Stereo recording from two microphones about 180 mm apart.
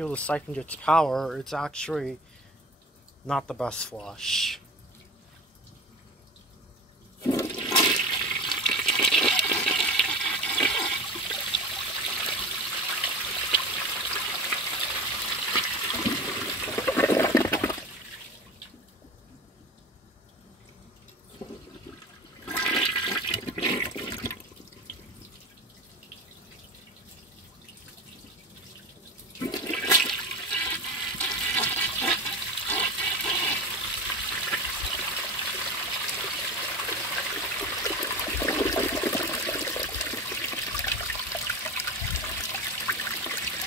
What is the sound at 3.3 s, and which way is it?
Speech, 5° left (ahead or behind).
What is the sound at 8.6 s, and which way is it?
Toilet flush, 5° left (ahead or behind).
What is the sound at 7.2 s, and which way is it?
Toilet flush, 15° left (ahead or behind).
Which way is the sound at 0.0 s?
5° left (ahead or behind).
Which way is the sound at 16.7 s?
15° left (ahead or behind).